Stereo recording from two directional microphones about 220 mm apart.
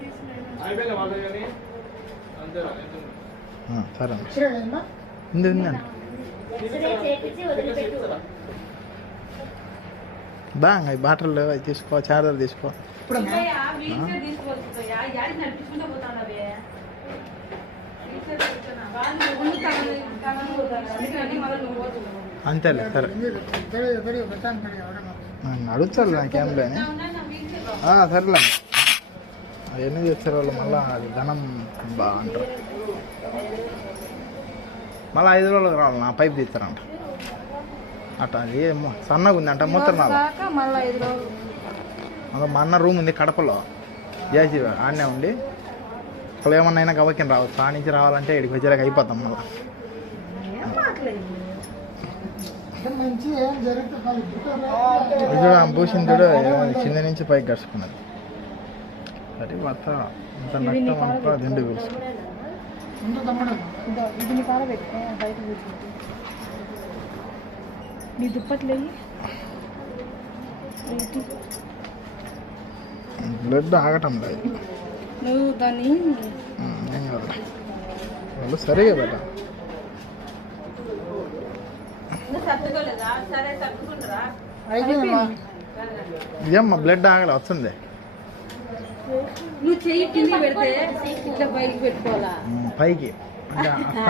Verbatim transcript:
సరే బా బాటలు అవి తీసుకో, చార్జర్ తీసుకో. అంతేలే సరే అడుగుతారు నాకేం లేని. సరేలే అవన్నీ చేస్తారు వాళ్ళు. మళ్ళీ అది ధనం బాగుంటారు. మళ్ళీ ఐదు రోజులు రావాలి నా పైపు తీస్తారంట అట్ట. అది సన్నగా ఉంది అంట మూత్రం మళ్ళీ మా అన్న రూమ్ ఉంది కడపలో, చేసి ఆడనే ఉండి అసలు ఏమన్నా అయినా గవకిన రావచ్చు. ఆ నుంచి రావాలంటే ఇక్కడికి వచ్చేలాగా అయిపోతాం. మళ్ళీ ఇది భూషిందుడు కింద నుంచి పైకి గడుచుకున్నది. సరే మొత్త అంత నష్టం అంతా దిండు పిలుచుకున్నాడు. బ్లడ్ ఆగటం లేదు నువ్వు దాన్ని ఏం కాదు వాళ్ళు సరిగా పెట్ట. ఇదేమ్మా బ్లడ్ ఆగలే వస్తుంది. నువ్వు చెయ్యి కింద పెడితే ఇట్లా పైకి పెట్టుకోవాలా పైకి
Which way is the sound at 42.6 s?
50° left (ahead or behind).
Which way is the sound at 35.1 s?
55° left (ahead or behind).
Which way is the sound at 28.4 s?
Centre (ahead or behind).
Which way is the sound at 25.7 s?
40° left (ahead or behind).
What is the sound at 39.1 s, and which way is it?
A man's voice, 50° left (ahead or behind).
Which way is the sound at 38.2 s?
70° left (ahead or behind).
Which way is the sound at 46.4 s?
55° left (ahead or behind).